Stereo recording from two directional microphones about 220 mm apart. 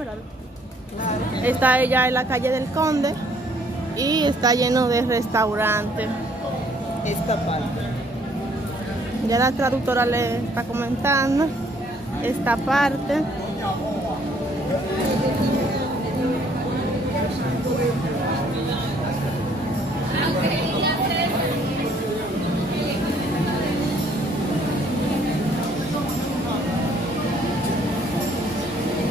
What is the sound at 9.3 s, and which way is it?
A woman's voice, 15° right (ahead or behind).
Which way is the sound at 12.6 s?
Centre (ahead or behind).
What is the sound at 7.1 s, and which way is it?
Speech, 30° left (ahead or behind).